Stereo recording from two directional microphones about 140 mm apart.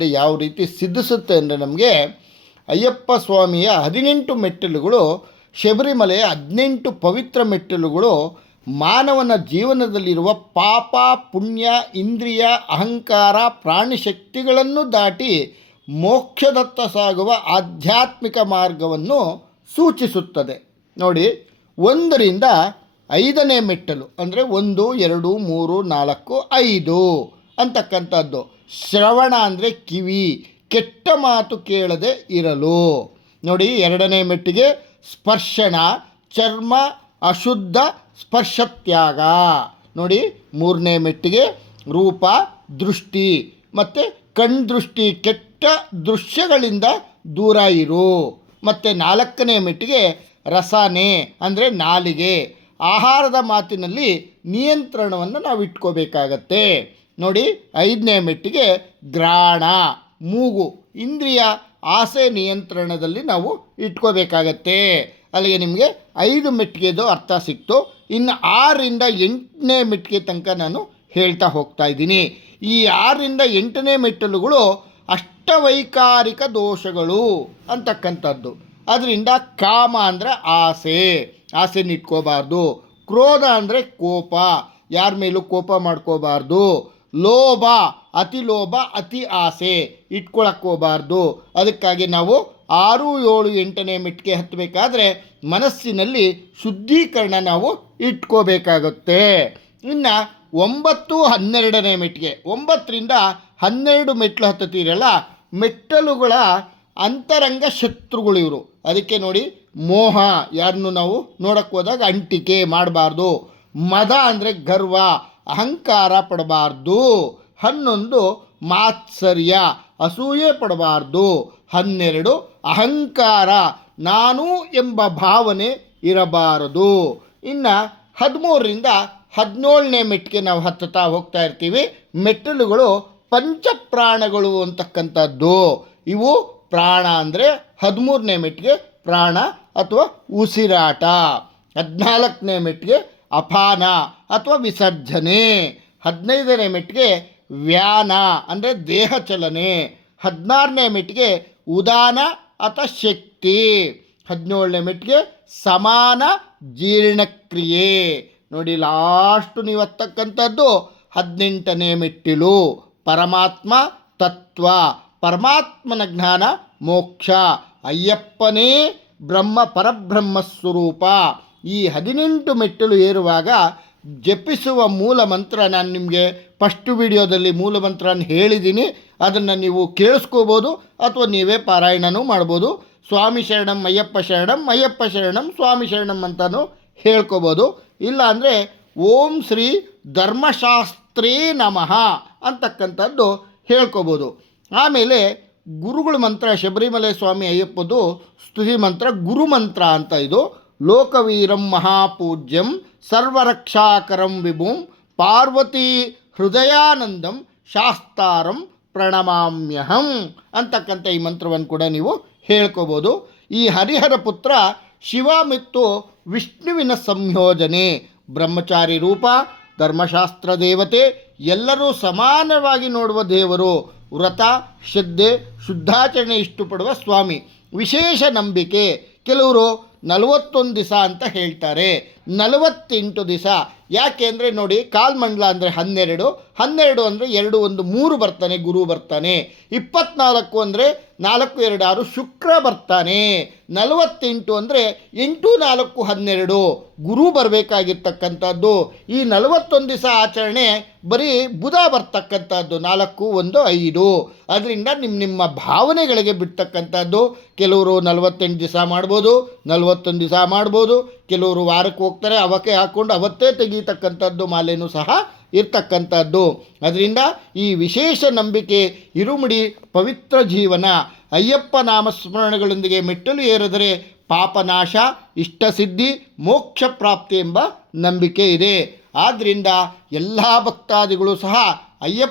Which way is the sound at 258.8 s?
45° left (ahead or behind).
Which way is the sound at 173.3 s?
40° left (ahead or behind).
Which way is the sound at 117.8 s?
40° left (ahead or behind).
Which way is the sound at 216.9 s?
40° left (ahead or behind).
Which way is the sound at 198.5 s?
35° left (ahead or behind).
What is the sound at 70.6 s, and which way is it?
A man's voice, 45° left (ahead or behind).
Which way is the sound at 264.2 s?
45° left (ahead or behind).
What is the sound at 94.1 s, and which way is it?
A man's voice, 50° left (ahead or behind).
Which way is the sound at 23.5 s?
35° left (ahead or behind).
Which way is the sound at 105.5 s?
30° left (ahead or behind).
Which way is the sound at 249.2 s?
30° left (ahead or behind).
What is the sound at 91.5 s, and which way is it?
A man's voice, 45° left (ahead or behind).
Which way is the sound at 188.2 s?
40° left (ahead or behind).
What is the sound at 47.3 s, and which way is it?
A man's voice, 45° left (ahead or behind).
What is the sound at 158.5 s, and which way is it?
Speech, 35° left (ahead or behind).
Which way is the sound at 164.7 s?
40° left (ahead or behind).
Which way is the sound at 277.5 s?
35° left (ahead or behind).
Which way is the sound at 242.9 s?
40° left (ahead or behind).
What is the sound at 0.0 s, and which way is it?
Speech, 35° left (ahead or behind).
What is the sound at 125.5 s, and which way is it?
Speech, 45° left (ahead or behind).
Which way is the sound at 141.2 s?
45° left (ahead or behind).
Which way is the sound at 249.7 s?
40° left (ahead or behind).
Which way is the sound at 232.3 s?
35° left (ahead or behind).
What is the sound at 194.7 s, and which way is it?
Speech, 45° left (ahead or behind).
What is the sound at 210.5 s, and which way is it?
Speech, 50° left (ahead or behind).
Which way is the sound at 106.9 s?
45° left (ahead or behind).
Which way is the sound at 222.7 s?
30° left (ahead or behind).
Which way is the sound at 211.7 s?
35° left (ahead or behind).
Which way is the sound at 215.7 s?
30° left (ahead or behind).